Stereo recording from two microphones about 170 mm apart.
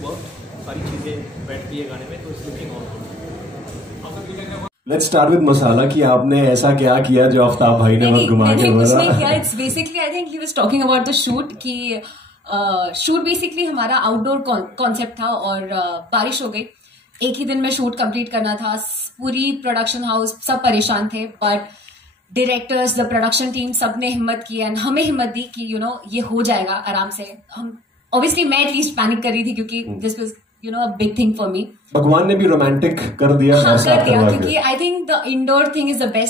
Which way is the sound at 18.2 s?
80° right.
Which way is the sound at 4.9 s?
75° right (ahead or behind).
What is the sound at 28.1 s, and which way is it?
A woman's voice, 80° right.